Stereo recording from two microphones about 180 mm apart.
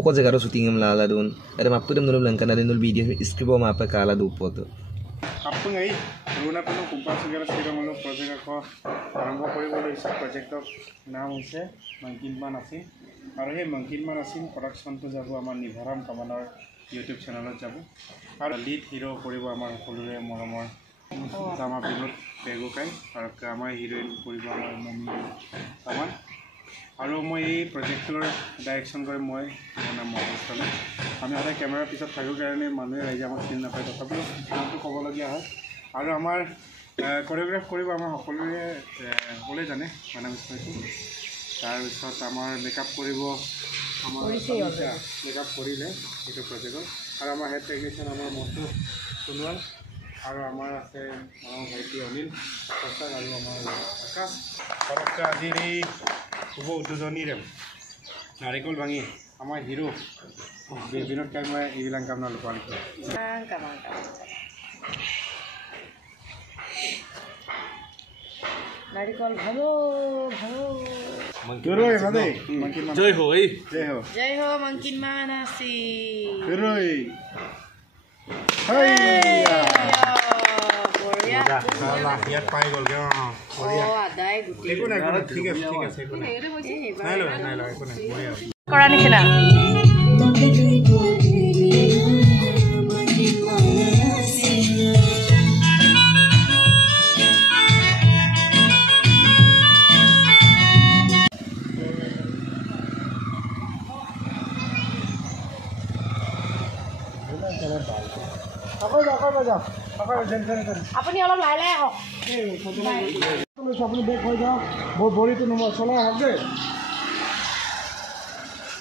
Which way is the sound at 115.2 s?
40° left (ahead or behind).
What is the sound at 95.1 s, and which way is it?
Music, 30° left (ahead or behind).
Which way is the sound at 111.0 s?
15° left (ahead or behind).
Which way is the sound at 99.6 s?
25° left (ahead or behind).